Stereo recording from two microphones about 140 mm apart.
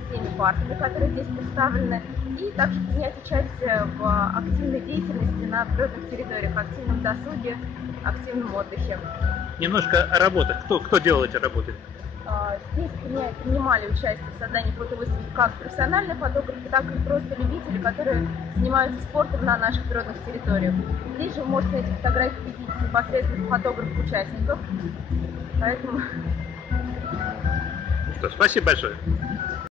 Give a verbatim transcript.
всеми партами, которые здесь представлены, и также принять участие в активной деятельности на природных территориях, активном досуге, активном отдыхе. Немножко о работах. Кто, кто делал эти работы? Здесь принимали участие в создании фотовыставки как профессиональные фотографы, так и просто любители, которые занимаются спортом на наших природных территориях. Здесь же вы можете эти фотографии видеть непосредственно фотографов-участников. Поэтому... Ну что, спасибо большое.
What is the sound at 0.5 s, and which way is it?
A woman's voice, 30° right (ahead or behind).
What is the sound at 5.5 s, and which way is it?
A woman's voice, 20° right (ahead or behind).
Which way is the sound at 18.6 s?
15° right (ahead or behind).